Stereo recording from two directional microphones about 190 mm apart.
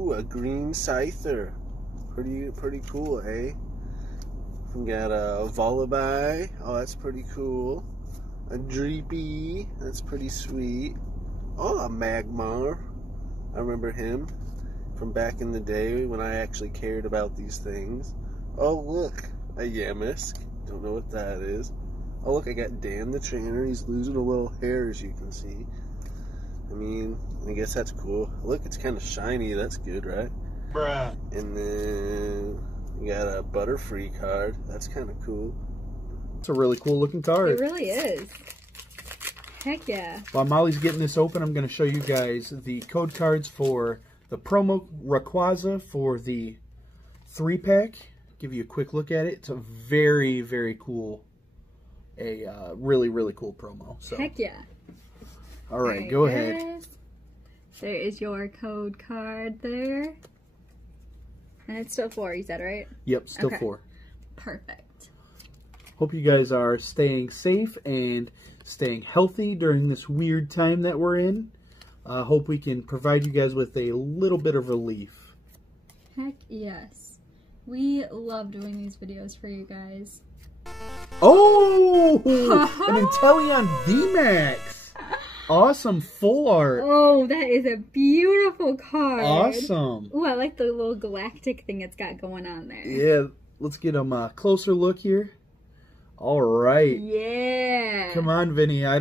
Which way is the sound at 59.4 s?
10° right (ahead or behind).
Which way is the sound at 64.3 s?
25° right (ahead or behind).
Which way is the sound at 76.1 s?
25° right (ahead or behind).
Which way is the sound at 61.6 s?
15° right (ahead or behind).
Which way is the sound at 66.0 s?
15° left (ahead or behind).